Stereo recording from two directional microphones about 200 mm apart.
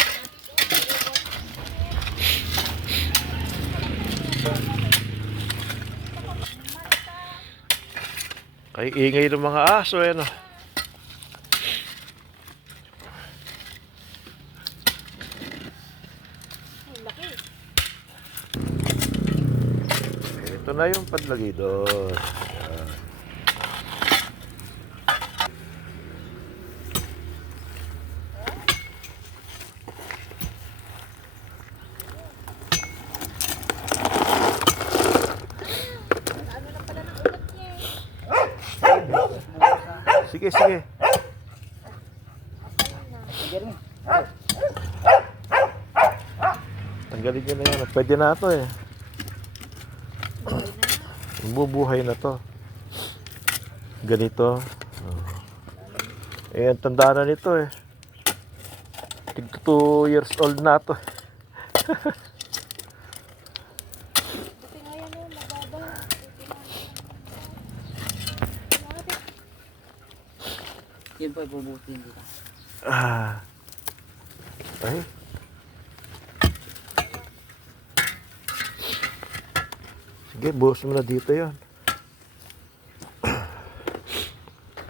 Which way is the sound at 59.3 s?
5° left (ahead or behind).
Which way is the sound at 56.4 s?
15° left (ahead or behind).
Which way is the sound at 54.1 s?
15° left (ahead or behind).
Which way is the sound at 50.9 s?
15° left (ahead or behind).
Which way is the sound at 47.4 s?
15° left (ahead or behind).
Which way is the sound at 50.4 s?
15° left (ahead or behind).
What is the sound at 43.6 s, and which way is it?
Dog, 25° right (ahead or behind).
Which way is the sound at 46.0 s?
10° right (ahead or behind).